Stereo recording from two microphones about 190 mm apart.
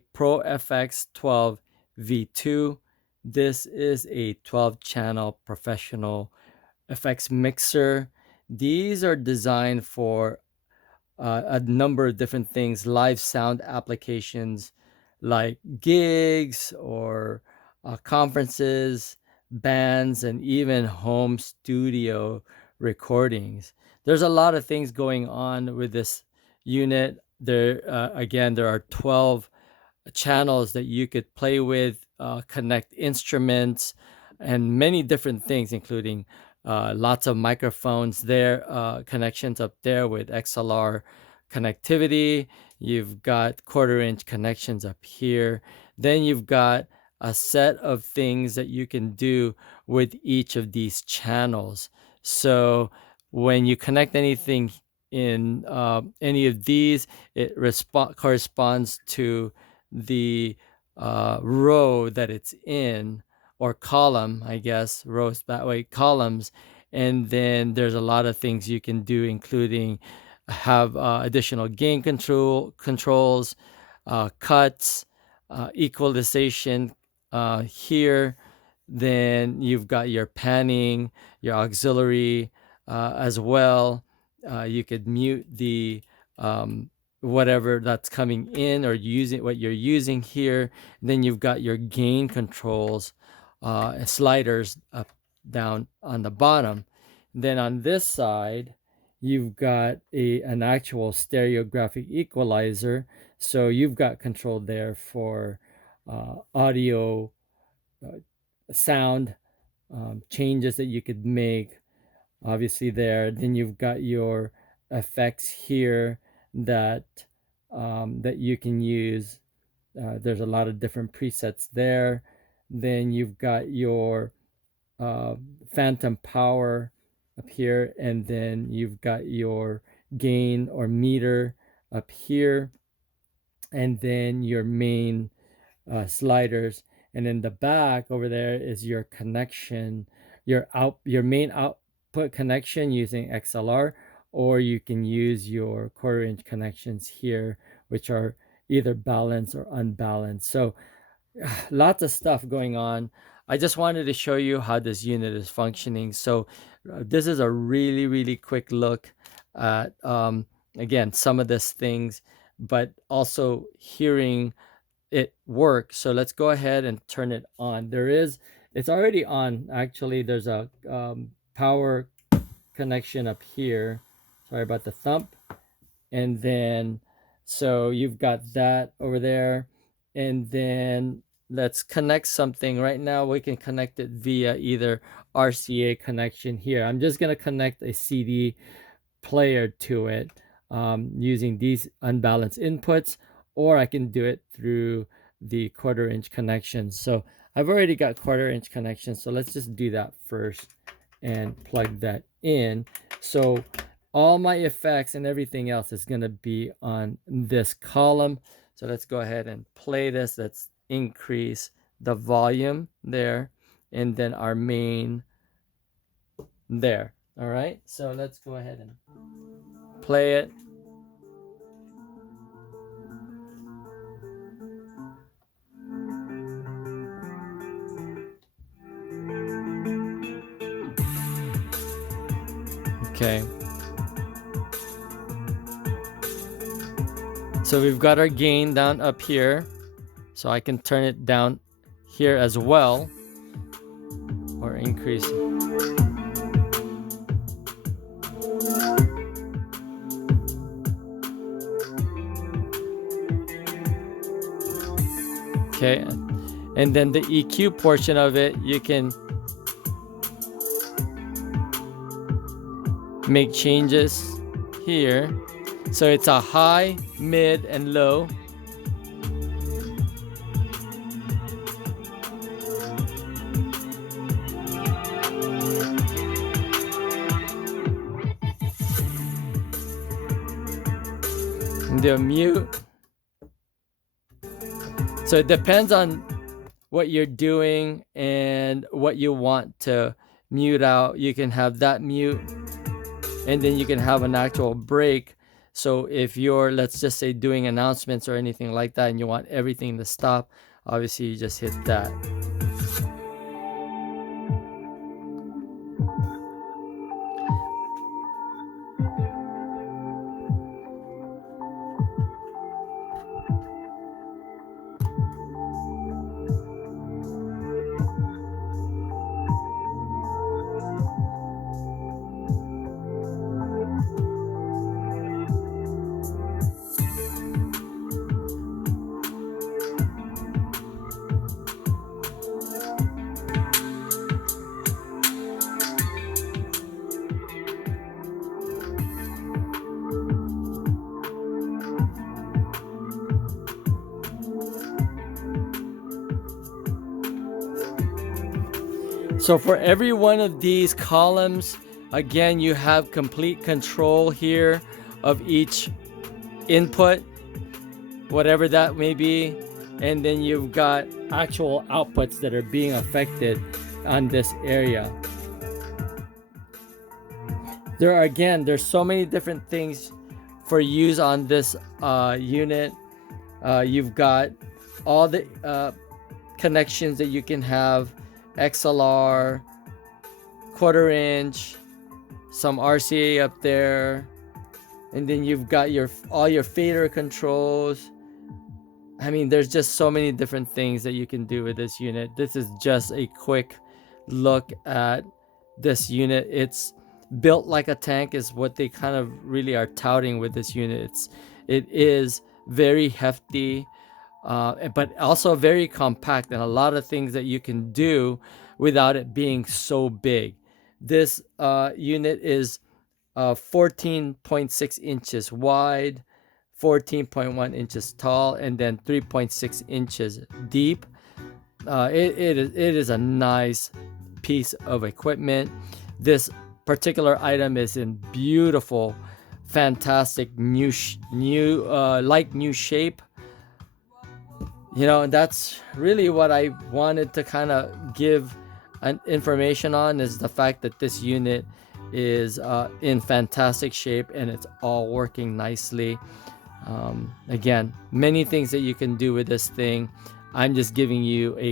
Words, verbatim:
Pro F X twelve V two. This is a twelve channel professional F X mixer. These are designed for uh, a number of different things, live sound applications like gigs or uh, conferences, bands, and even home studio recordings. There's a lot of things going on with this unit. There, uh, again, there are twelve channels that you could play with, uh, connect instruments, and many different things, including uh, lots of microphones there, uh, connections up there with X L R connectivity. You've got quarter inch connections up here. Then you've got a set of things that you can do with each of these channels. So when you connect anything in uh, any of these, it resp- corresponds to the uh, row that it's in, or column, I guess, rows that way, columns. And then there's a lot of things you can do, including have uh, additional gain control controls, uh, cuts, uh, equalization uh, here. Then you've got your panning, your auxiliary uh, as well. Uh, you could mute the um, whatever that's coming in or using what you're using here. And then you've got your gain controls, uh, sliders up down on the bottom. Then on this side, you've got a an actual stereographic equalizer. So you've got control there for uh, audio, uh, sound um, changes that you could make, obviously there. Then you've got your effects here that um, that you can use. Uh, there's a lot of different presets there. Then you've got your uh, phantom power up here, and then you've got your gain or meter up here, and then your main uh, sliders. And in the back over there is your connection, your out, your main output connection using X L R, or you can use your quarter inch connections here, which are either balanced or unbalanced. So lots of stuff going on. I just wanted to show you how this unit is functioning. So uh, this is a really, really quick look at, um, again, some of these things, but also hearing it work. So let's go ahead and turn it on. There is, it's already on. Actually, there's a um, power connection up here. Sorry about the thump. And then, so you've got that over there. And then let's connect something. Right now we can connect it via either R C A connection here. I'm just going to connect a C D player to it um, using these unbalanced inputs, or I can do it through the quarter inch connections. So I've already got quarter inch connections. So let's just do that first and plug that in. So all my effects and everything else is going to be on this column. So let's go ahead and play this. Let's increase the volume there, and then our main there. All right, so let's go ahead and play it. Okay. So we've got our gain down up here. So I can turn it down here as well. Or increase it. Okay. And then the E Q portion of it, you can make changes here. So it's a high, mid, and low. And the mute. So it depends on what you're doing and what you want to mute out. You can have that mute, and then you can have an actual break. So if you're, let's just say, doing announcements or anything like that, and you want everything to stop, obviously you just hit that. So for every one of these columns, again, you have complete control here of each input, whatever that may be. And then you've got actual outputs that are being affected on this area. There are, again, there's so many different things for use on this uh, unit. Uh, you've got all the uh, connections that you can have. X L R, quarter inch, some R C A up there, and then you've got your all your fader controls. I mean, there's just so many different things that you can do with this unit. This is just a quick look at this unit. It's built like a tank is what they kind of really are touting with this unit. It's it is very hefty. Uh, but also very compact, and a lot of things that you can do without it being so big. This uh, unit is uh, fourteen point six inches wide, fourteen point one inches tall, and then three point six inches deep. Uh, it, it, is, it is a nice piece of equipment. This particular item is in beautiful, fantastic new, sh new uh, like new shape. You know, that's really what I wanted to kind of give an information on, is the fact that this unit is uh, in fantastic shape and it's all working nicely. Um, again, many things that you can do with this thing. I'm just giving you a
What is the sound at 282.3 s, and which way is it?
Speech, 25° left (ahead or behind).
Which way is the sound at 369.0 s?
15° right (ahead or behind).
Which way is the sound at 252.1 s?
15° left (ahead or behind).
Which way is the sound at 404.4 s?
30° left (ahead or behind).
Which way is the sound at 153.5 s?
10° left (ahead or behind).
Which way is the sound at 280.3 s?
15° left (ahead or behind).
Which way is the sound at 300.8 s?
20° left (ahead or behind).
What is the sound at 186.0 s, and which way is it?
Speech, 65° right (ahead or behind).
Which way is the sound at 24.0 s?
25° left (ahead or behind).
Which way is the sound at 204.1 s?
70° right (ahead or behind).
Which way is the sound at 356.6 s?
50° left (ahead or behind).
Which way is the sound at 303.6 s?
20° left (ahead or behind).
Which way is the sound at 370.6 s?
25° left (ahead or behind).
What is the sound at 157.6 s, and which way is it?
Speech, 20° left (ahead or behind).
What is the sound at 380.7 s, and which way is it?
Speech, 35° left (ahead or behind).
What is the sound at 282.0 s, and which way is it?
Speech, 40° left (ahead or behind).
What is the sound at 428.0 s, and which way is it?
Speech, 5° left (ahead or behind).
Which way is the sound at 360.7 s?
10° left (ahead or behind).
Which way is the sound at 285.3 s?
45° left (ahead or behind).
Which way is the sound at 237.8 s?
50° left (ahead or behind).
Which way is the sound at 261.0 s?
15° left (ahead or behind).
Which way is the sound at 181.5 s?
25° right (ahead or behind).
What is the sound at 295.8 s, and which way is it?
Speech, 30° left (ahead or behind).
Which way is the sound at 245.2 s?
15° left (ahead or behind).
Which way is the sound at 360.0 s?
30° left (ahead or behind).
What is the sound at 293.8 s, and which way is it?
Speech, 15° left (ahead or behind).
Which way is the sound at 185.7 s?
40° right (ahead or behind).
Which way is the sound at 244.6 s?
70° left (ahead or behind).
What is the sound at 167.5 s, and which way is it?
Speech, 45° right (ahead or behind).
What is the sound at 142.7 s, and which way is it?
Speech, 60° right (ahead or behind).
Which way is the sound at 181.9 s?
25° left (ahead or behind).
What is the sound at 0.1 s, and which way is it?
Speech, 25° left (ahead or behind).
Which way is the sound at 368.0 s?
50° right (ahead or behind).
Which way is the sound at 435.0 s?
35° left (ahead or behind).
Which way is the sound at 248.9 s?
15° left (ahead or behind).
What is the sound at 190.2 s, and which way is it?
Speech, 70° right (ahead or behind).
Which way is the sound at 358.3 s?
40° left (ahead or behind).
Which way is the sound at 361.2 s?
25° right (ahead or behind).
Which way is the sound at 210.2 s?
20° left (ahead or behind).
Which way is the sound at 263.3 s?
65° left (ahead or behind).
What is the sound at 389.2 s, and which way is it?
Speech, 40° left (ahead or behind).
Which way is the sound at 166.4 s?
35° left (ahead or behind).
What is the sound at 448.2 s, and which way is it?
Speech, 35° left (ahead or behind).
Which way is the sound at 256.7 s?
65° left (ahead or behind).